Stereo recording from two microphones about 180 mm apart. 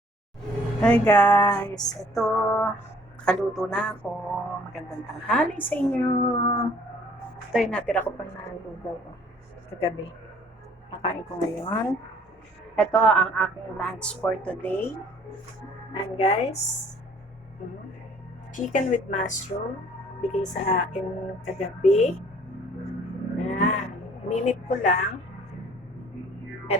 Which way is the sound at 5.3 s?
5° left (ahead or behind).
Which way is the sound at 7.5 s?
5° left (ahead or behind).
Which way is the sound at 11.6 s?
15° left (ahead or behind).